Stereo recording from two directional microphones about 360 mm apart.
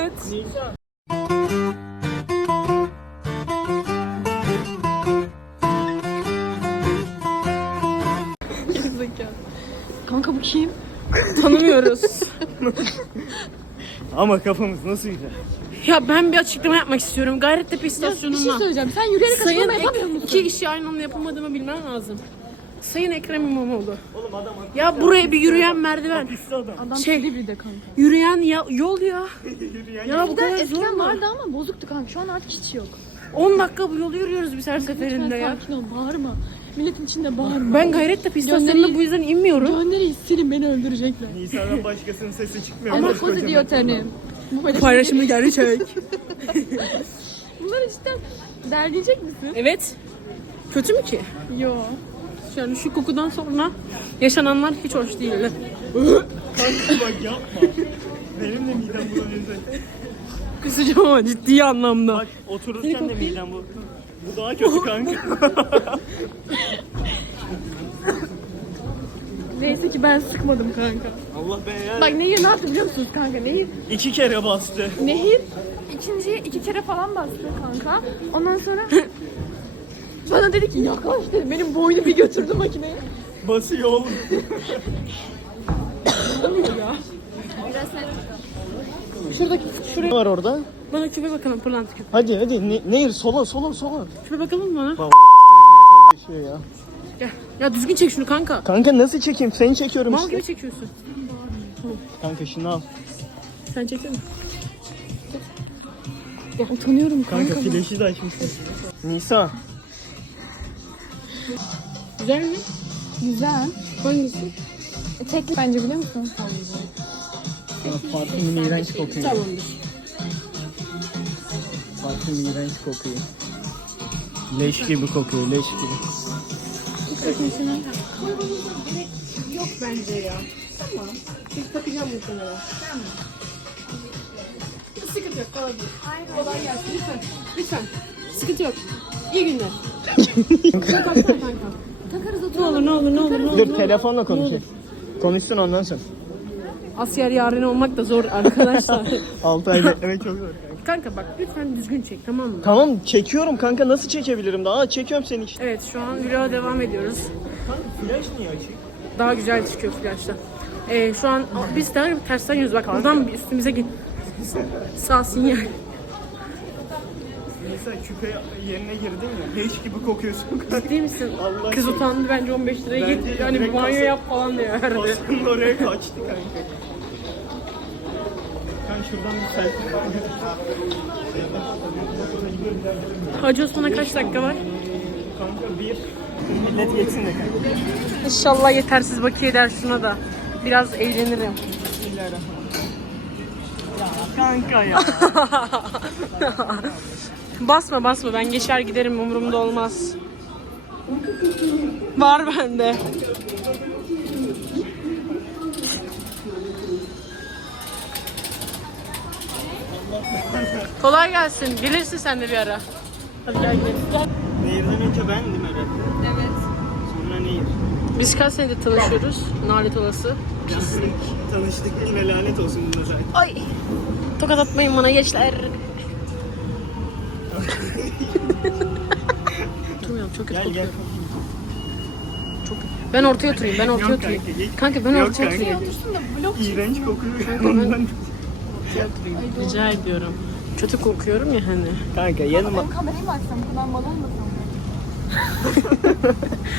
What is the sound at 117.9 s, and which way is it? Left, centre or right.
Speech, centre.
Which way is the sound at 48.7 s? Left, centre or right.
Centre.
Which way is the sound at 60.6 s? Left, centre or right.
Centre.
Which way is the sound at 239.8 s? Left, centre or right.
Centre.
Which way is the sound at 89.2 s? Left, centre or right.
Centre.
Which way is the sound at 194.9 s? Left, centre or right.
Centre.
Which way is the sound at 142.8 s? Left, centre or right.
Centre.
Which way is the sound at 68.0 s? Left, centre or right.
Centre.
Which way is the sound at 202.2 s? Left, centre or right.
Centre.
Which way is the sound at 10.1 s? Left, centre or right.
Right.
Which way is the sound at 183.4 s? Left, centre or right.
Centre.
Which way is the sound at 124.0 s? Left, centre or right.
Centre.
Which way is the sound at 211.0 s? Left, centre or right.
Centre.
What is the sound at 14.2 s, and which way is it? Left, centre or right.
A woman's voice, centre.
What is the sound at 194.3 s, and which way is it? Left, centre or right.
Speech, left.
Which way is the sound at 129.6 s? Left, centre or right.
Centre.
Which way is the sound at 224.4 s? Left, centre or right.
Centre.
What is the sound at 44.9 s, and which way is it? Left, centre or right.
A woman's voice, centre.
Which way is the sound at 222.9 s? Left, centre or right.
Left.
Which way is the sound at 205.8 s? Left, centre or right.
Centre.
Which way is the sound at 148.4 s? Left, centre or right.
Centre.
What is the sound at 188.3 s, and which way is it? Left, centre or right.
Speech, centre.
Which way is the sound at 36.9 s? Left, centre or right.
Centre.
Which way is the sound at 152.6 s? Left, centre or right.
Centre.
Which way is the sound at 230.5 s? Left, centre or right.
Centre.